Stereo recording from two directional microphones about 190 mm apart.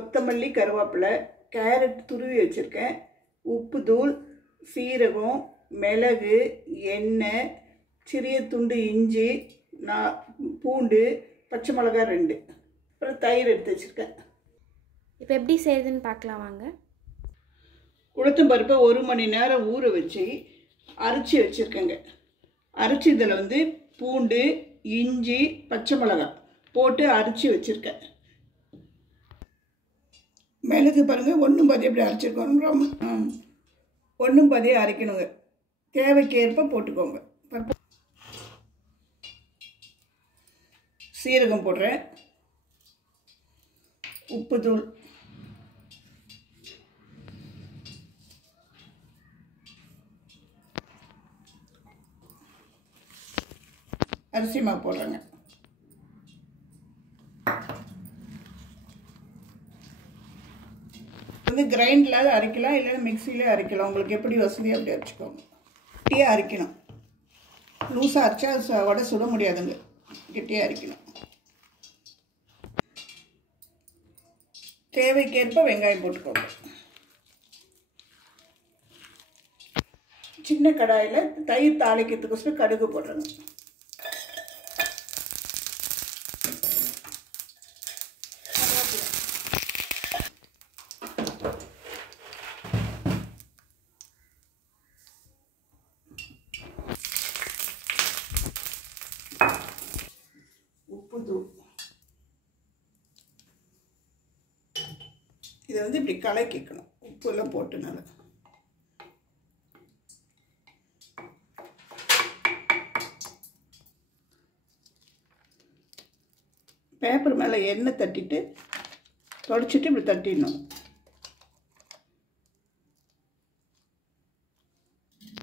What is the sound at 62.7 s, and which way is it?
A woman's voice, 50° right (ahead or behind).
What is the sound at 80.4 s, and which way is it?
A woman's voice, 40° right (ahead or behind).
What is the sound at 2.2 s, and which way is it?
Speech, 55° right (ahead or behind).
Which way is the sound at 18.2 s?
55° right (ahead or behind).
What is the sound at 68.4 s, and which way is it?
Speech, 40° right (ahead or behind).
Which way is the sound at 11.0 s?
60° right (ahead or behind).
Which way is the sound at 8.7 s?
65° right (ahead or behind).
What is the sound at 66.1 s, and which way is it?
A woman's voice, 45° right (ahead or behind).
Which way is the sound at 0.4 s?
55° right (ahead or behind).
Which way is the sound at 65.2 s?
35° right (ahead or behind).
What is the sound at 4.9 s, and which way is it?
Speech, 55° right (ahead or behind).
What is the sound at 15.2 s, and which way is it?
A woman's voice, 40° right (ahead or behind).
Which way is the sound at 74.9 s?
55° right (ahead or behind).